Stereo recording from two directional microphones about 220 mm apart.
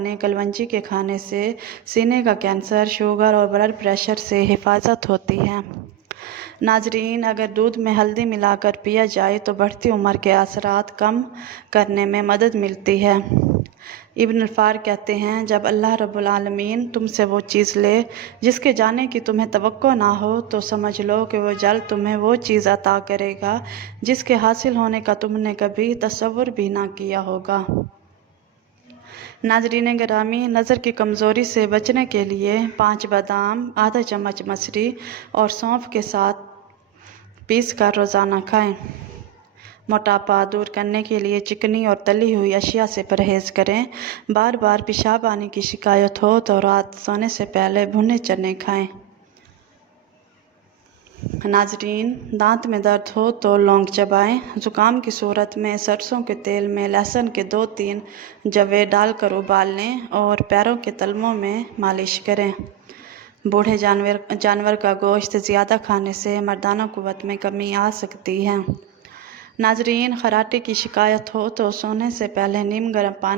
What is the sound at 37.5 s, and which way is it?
Speech, 45° right (ahead or behind).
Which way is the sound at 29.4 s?
45° right (ahead or behind).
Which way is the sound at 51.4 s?
40° right (ahead or behind).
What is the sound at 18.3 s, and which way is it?
A woman's voice, 45° right (ahead or behind).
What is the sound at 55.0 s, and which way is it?
A woman's voice, 40° right (ahead or behind).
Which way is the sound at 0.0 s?
40° right (ahead or behind).